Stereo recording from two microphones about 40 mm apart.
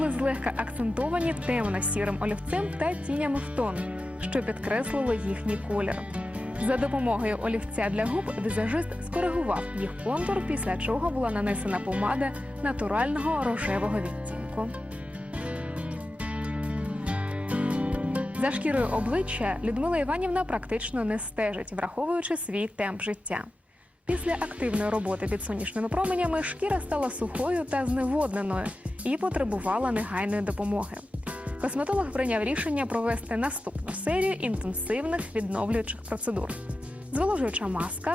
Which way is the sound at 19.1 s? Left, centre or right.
Right.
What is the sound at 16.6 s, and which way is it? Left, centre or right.
Music, right.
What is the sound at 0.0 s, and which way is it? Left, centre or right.
Speech, right.